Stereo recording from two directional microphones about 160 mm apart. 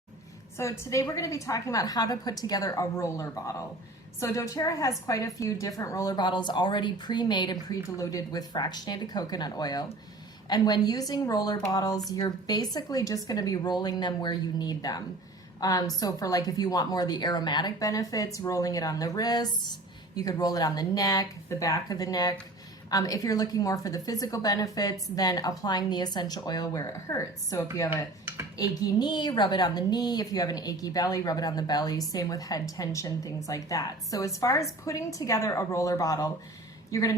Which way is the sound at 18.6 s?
20° left (ahead or behind).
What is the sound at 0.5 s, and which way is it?
A woman's voice, 15° left (ahead or behind).